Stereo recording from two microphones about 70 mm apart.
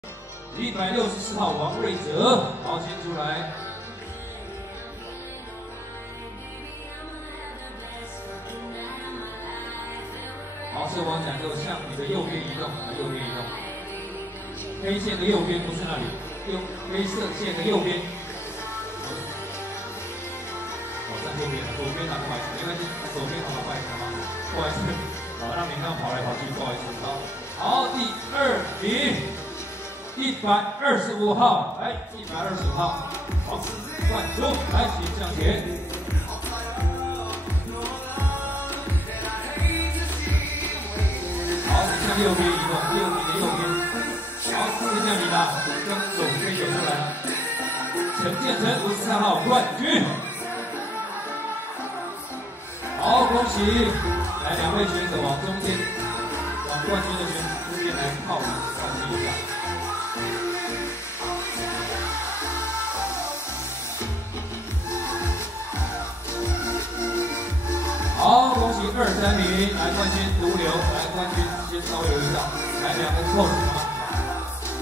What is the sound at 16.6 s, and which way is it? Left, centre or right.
A man's voice, left.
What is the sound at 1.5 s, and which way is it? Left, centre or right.
A man's voice, left.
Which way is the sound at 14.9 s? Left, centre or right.
Left.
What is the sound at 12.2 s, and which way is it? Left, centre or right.
A man's voice, left.